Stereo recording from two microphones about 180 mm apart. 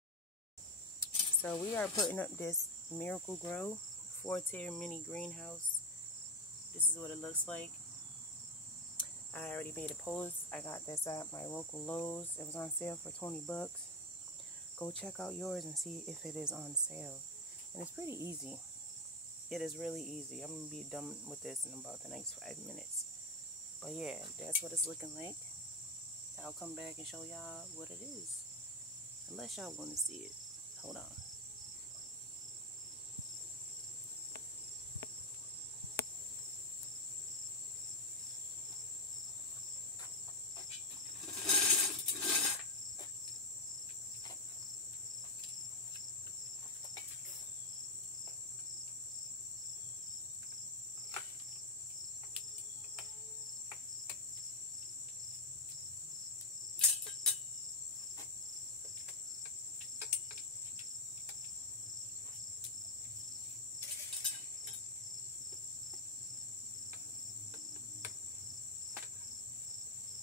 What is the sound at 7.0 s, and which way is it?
Speech, 5° left (ahead or behind).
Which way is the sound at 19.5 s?
Centre (ahead or behind).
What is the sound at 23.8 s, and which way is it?
Speech, centre (ahead or behind).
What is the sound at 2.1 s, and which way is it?
Speech, 10° left (ahead or behind).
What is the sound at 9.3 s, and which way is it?
Speech, 10° left (ahead or behind).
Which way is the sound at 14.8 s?
5° left (ahead or behind).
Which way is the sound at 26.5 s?
Centre (ahead or behind).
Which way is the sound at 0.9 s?
15° left (ahead or behind).